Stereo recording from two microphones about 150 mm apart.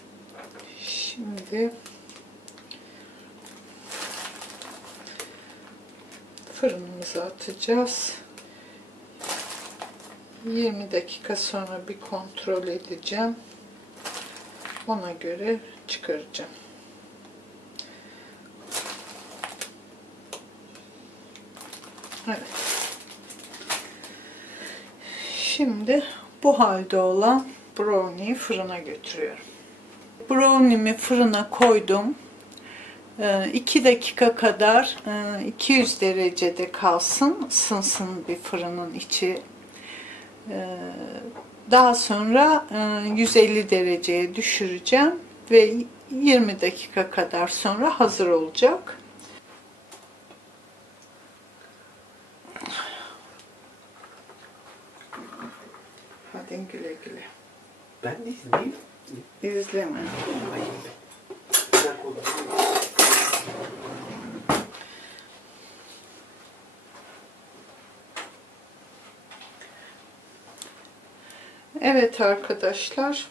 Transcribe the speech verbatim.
Şimdi fırınımıza atacağız. yirmi dakika sonra bir kontrol edeceğim. Ona göre çıkaracağım. Evet. Şimdi bu halde olan brownie'yi fırına götürüyorum. Brownie'mi fırına koydum. iki dakika kadar iki yüz derecede kalsın, ısınsın bir fırının içi. Daha sonra yüz elli dereceye düşüreceğim ve yirmi dakika kadar sonra hazır olacak. Hadi güle güle. Ben de izleyeyim. İzleme. Evet arkadaşlar,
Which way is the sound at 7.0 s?
10° right (ahead or behind).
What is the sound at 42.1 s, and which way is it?
Speech, 40° right (ahead or behind).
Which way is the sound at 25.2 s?
40° right (ahead or behind).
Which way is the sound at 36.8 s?
10° right (ahead or behind).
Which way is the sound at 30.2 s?
10° right (ahead or behind).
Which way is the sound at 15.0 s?
15° left (ahead or behind).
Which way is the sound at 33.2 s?
10° right (ahead or behind).